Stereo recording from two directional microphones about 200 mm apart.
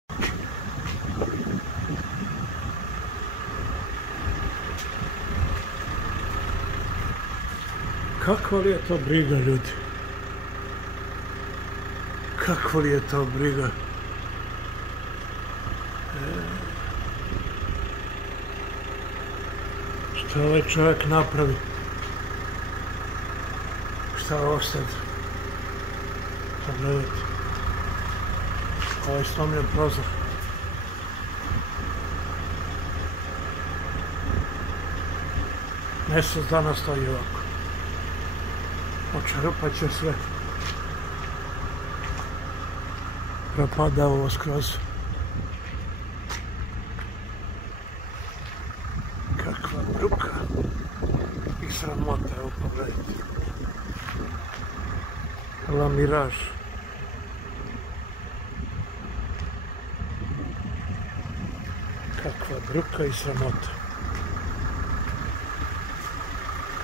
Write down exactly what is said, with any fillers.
Kakva li je to briga, ljudi? Kakva li je to briga? Šta ovaj čovjek napravi? Šta ovo sad? Pogledajte. Ovaj slomljen prozor. Mjesec dana stoji ovako. Očerupat će sve. Propada ovo skroz. Kakva bruka i sramota, evo pogledajte. La Mirage. Kakva bruka i sramota.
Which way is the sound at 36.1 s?
25° left (ahead or behind).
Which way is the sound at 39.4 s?
15° left (ahead or behind).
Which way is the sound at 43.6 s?
15° left (ahead or behind).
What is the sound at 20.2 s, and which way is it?
Speech, 30° left (ahead or behind).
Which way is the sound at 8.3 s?
25° left (ahead or behind).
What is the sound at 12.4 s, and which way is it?
Speech, 20° left (ahead or behind).